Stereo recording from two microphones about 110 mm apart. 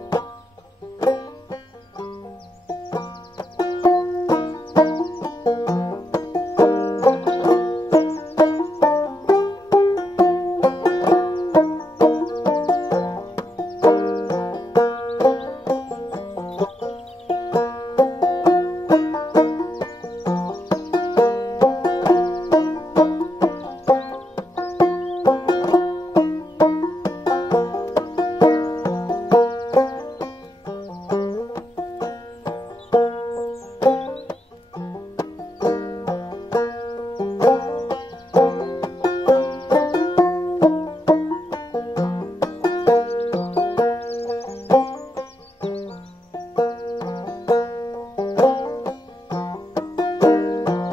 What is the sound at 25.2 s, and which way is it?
Banjo, 40° left (ahead or behind).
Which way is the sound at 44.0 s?
70° left (ahead or behind).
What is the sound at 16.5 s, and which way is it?
Music, 40° left (ahead or behind).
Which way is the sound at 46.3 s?
40° left (ahead or behind).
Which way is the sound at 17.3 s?
40° left (ahead or behind).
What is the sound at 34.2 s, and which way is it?
Banjo, 35° left (ahead or behind).